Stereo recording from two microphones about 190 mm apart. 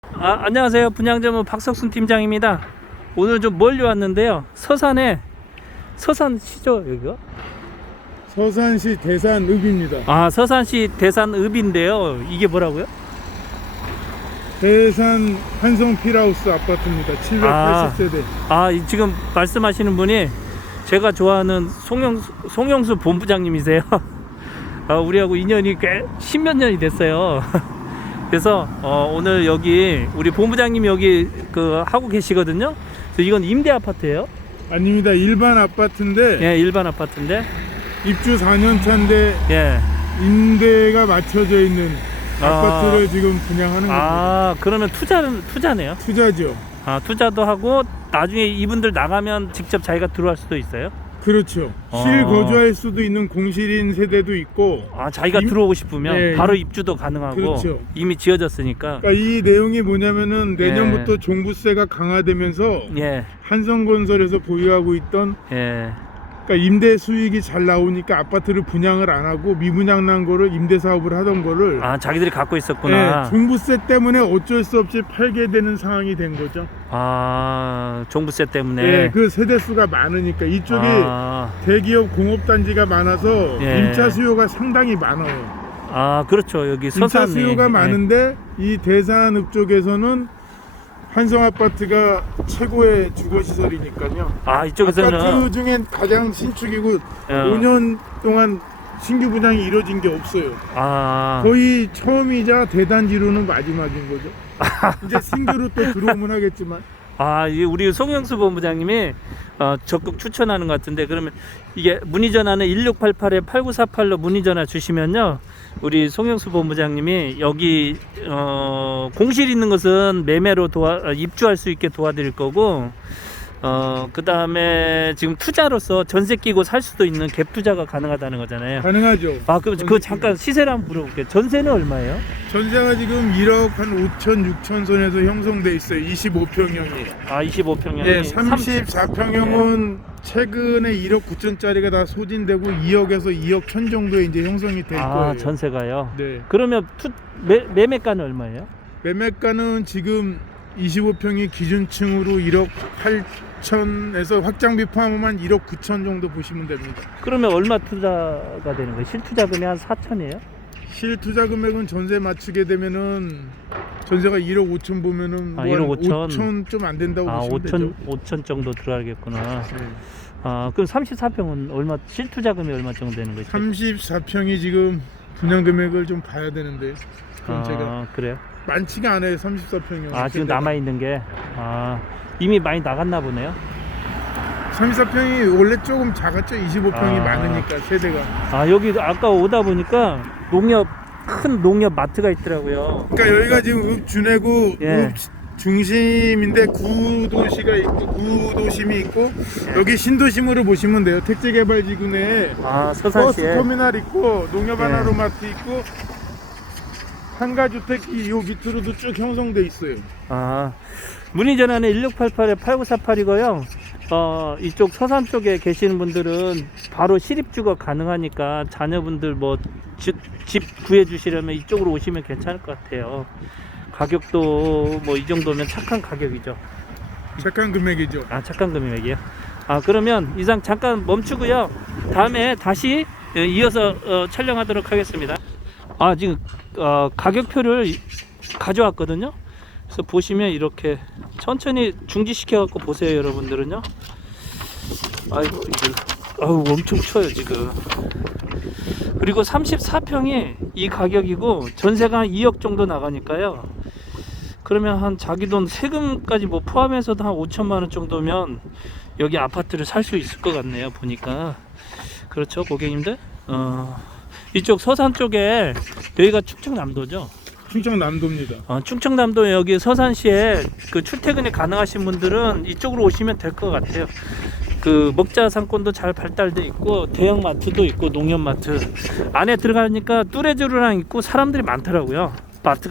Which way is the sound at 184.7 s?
65° left (ahead or behind).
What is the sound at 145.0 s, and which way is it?
Speech, centre (ahead or behind).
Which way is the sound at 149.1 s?
55° left (ahead or behind).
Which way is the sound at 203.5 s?
25° left (ahead or behind).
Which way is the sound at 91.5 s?
40° left (ahead or behind).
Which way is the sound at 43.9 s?
10° right (ahead or behind).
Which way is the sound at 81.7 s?
40° left (ahead or behind).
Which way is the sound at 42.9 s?
45° left (ahead or behind).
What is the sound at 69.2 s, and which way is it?
Speech, 40° left (ahead or behind).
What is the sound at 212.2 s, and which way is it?
Speech, 5° left (ahead or behind).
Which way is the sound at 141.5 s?
60° left (ahead or behind).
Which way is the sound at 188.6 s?
Centre (ahead or behind).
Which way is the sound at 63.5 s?
40° left (ahead or behind).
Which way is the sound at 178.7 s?
55° left (ahead or behind).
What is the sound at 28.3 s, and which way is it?
Speech, 10° right (ahead or behind).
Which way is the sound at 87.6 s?
35° left (ahead or behind).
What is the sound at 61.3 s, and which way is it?
Speech, 40° left (ahead or behind).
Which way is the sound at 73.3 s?
35° left (ahead or behind).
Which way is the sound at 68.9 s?
50° left (ahead or behind).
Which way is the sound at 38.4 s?
45° left (ahead or behind).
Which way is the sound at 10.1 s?
5° right (ahead or behind).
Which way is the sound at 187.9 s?
65° left (ahead or behind).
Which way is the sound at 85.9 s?
10° right (ahead or behind).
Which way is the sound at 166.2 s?
60° left (ahead or behind).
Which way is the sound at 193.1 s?
60° left (ahead or behind).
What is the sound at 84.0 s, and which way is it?
Speech, 35° left (ahead or behind).